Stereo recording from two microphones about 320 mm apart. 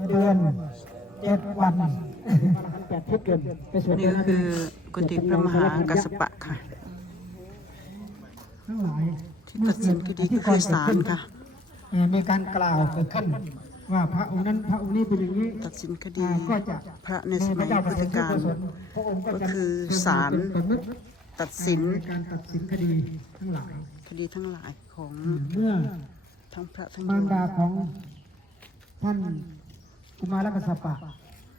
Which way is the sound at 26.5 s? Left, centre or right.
Centre.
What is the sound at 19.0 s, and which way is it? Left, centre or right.
Speech, left.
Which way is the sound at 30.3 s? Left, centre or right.
Centre.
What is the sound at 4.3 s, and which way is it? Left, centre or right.
Speech, centre.